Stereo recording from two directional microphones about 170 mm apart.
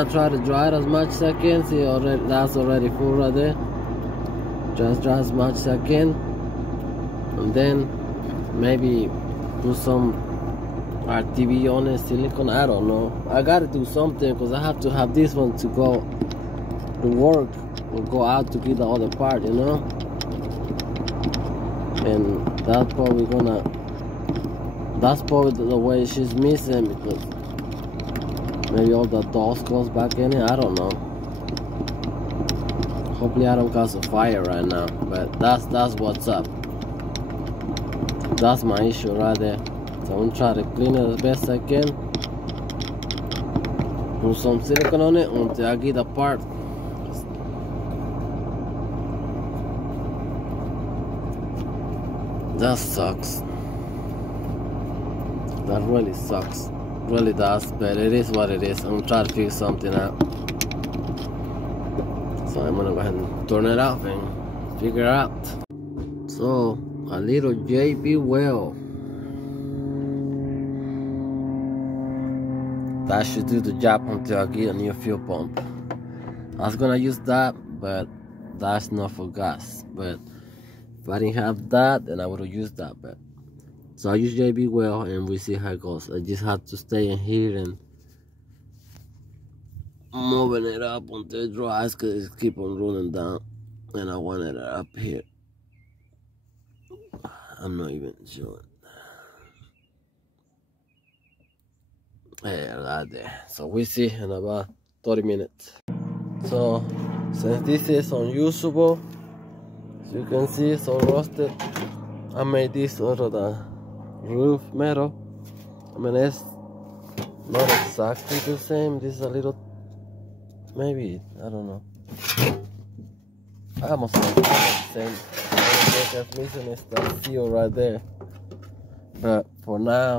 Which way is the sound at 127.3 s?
10° right (ahead or behind).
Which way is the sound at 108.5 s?
Centre (ahead or behind).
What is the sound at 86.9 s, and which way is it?
Speech, 25° right (ahead or behind).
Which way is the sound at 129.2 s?
Centre (ahead or behind).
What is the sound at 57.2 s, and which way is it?
Speech, centre (ahead or behind).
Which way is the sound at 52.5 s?
Centre (ahead or behind).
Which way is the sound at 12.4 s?
20° left (ahead or behind).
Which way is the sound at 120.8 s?
5° right (ahead or behind).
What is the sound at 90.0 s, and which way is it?
Speech, 35° right (ahead or behind).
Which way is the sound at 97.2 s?
25° right (ahead or behind).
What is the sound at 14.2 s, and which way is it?
Speech, 5° left (ahead or behind).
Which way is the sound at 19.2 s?
20° right (ahead or behind).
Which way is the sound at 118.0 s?
5° right (ahead or behind).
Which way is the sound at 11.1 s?
Centre (ahead or behind).